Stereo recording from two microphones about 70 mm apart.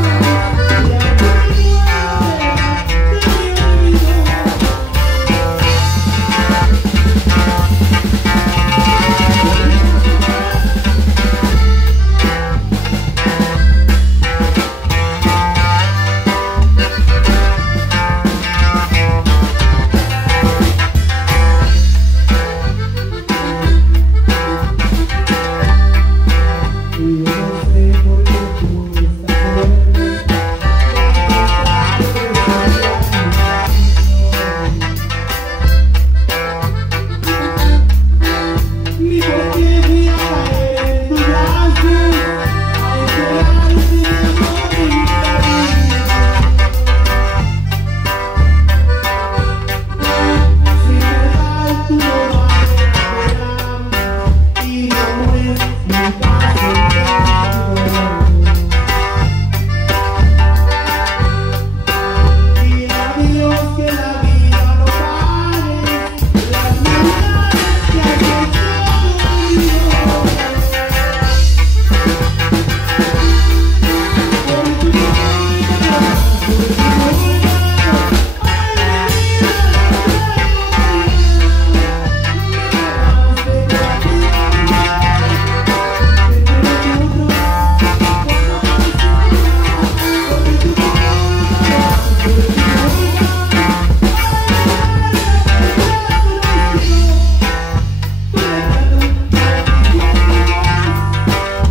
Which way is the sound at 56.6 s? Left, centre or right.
Left.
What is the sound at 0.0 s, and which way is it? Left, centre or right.
Music, left.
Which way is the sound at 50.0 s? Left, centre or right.
Left.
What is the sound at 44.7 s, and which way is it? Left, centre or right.
Music, left.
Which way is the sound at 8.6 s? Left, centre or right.
Left.